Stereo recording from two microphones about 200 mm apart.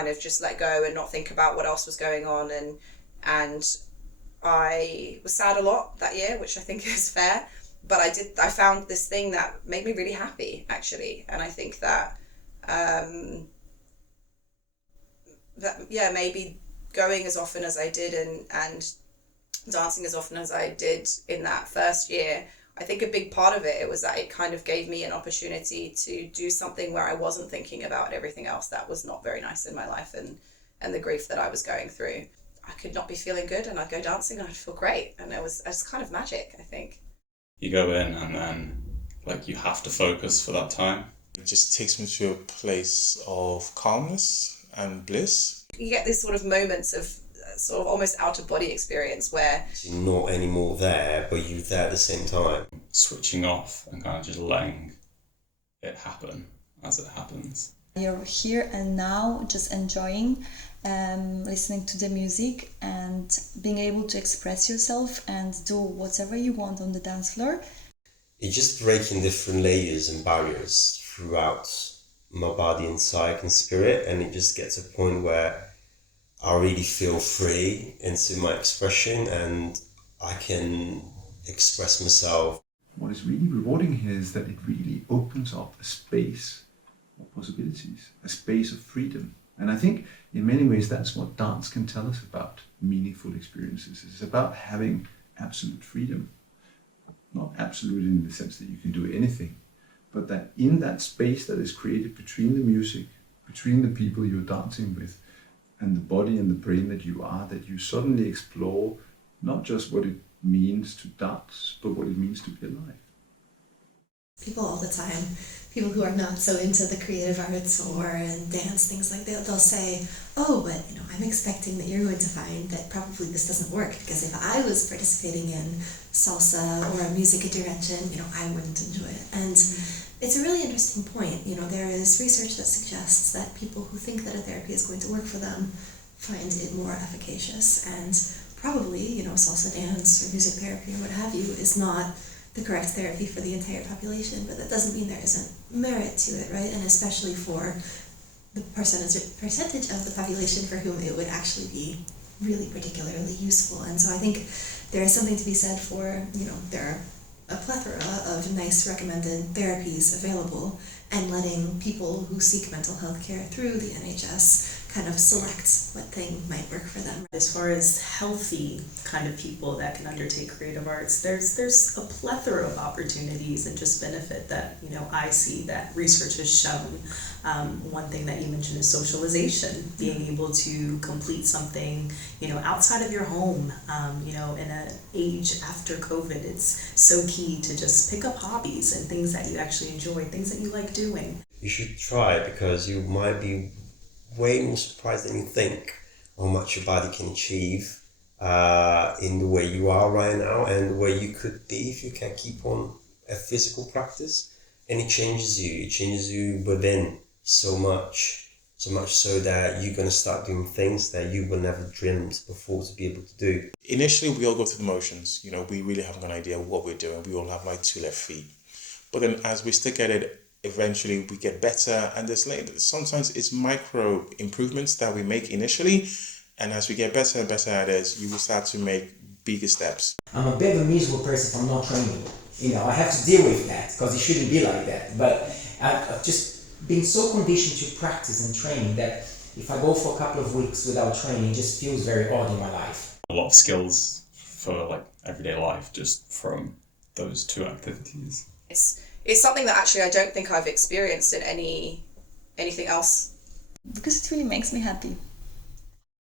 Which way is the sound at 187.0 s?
60° left (ahead or behind).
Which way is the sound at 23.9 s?
55° left (ahead or behind).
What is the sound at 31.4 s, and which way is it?
Speech, 55° left (ahead or behind).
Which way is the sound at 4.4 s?
55° left (ahead or behind).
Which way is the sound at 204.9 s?
55° left (ahead or behind).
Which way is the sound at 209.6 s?
55° left (ahead or behind).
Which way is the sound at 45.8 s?
55° left (ahead or behind).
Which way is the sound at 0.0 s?
55° left (ahead or behind).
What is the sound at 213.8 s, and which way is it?
Speech, 40° left (ahead or behind).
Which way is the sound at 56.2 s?
45° left (ahead or behind).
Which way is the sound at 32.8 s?
55° left (ahead or behind).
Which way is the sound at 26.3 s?
55° left (ahead or behind).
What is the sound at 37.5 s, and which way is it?
Speech, 45° left (ahead or behind).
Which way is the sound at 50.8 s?
55° left (ahead or behind).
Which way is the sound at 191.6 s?
55° left (ahead or behind).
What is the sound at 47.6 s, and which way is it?
Speech, 55° left (ahead or behind).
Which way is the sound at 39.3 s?
45° left (ahead or behind).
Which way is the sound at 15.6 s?
55° left (ahead or behind).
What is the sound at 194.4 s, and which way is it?
Speech, 50° left (ahead or behind).